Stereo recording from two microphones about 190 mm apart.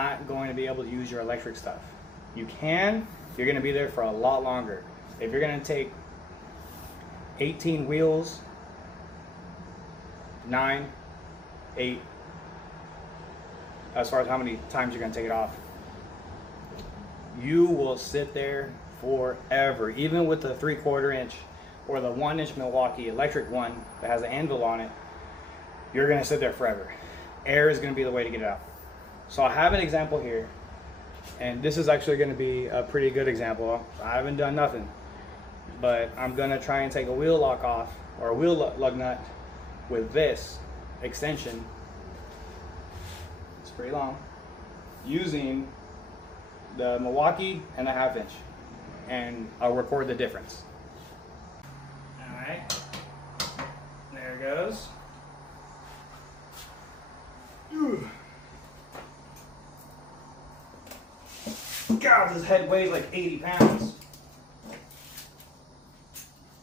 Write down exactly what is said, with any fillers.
not going to be able to use your electric stuff. You can, you're going to be there for a lot longer. If you're going to take eighteen wheels, nine, eight, as far as how many times you're going to take it off, you will sit there forever. Even with the three quarter inch or the one inch Milwaukee electric one that has an anvil on it, you're going to sit there forever. Air is going to be the way to get it out. So I have an example here, and this is actually going to be a pretty good example. I haven't done nothing, but I'm going to try and take a wheel lock off, or a wheel lug nut, with this extension. It's pretty long, using the Milwaukee and the half inch, and I'll record the difference. All right, there it goes. Ooh. God, this head weighs like eighty pounds.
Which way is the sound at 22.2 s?
5° left (ahead or behind).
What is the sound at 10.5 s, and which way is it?
Speech, 5° left (ahead or behind).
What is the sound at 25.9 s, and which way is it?
A man's voice, 10° left (ahead or behind).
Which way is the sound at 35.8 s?
Centre (ahead or behind).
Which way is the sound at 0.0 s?
10° left (ahead or behind).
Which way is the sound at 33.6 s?
15° left (ahead or behind).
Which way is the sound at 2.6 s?
10° left (ahead or behind).